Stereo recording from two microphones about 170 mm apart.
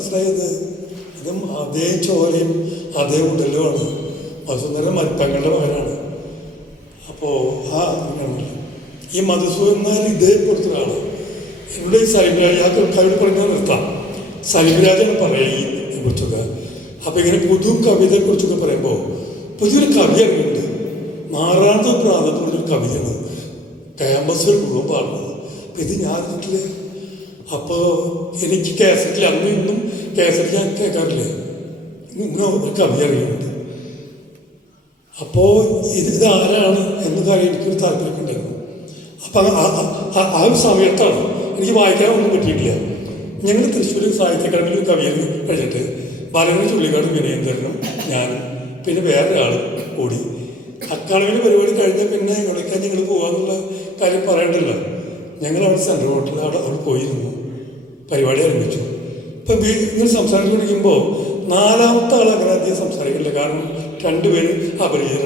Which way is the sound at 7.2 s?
50° left (ahead or behind).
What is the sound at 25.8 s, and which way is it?
Speech, 50° left (ahead or behind).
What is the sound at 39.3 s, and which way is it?
Speech, 50° left (ahead or behind).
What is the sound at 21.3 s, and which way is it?
A man's voice, 50° left (ahead or behind).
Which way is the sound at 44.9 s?
50° left (ahead or behind).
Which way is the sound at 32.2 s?
50° left (ahead or behind).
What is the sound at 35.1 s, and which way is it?
Speech, 50° left (ahead or behind).